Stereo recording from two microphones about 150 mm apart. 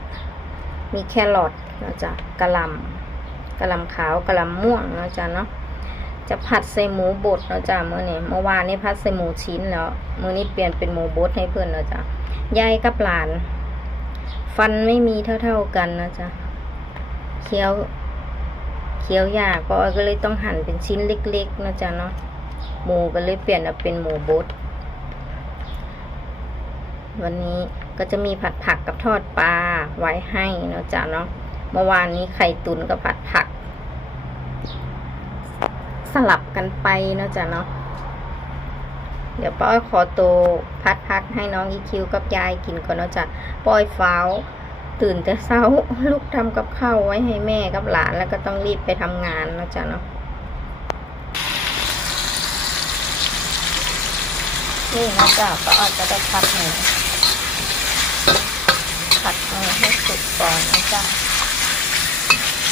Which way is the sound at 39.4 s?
10° right (ahead or behind).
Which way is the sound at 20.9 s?
15° right (ahead or behind).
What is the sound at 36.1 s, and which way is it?
Speech, 15° right (ahead or behind).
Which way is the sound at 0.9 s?
15° right (ahead or behind).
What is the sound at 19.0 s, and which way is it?
A woman's voice, 10° right (ahead or behind).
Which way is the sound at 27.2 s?
15° right (ahead or behind).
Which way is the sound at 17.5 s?
10° right (ahead or behind).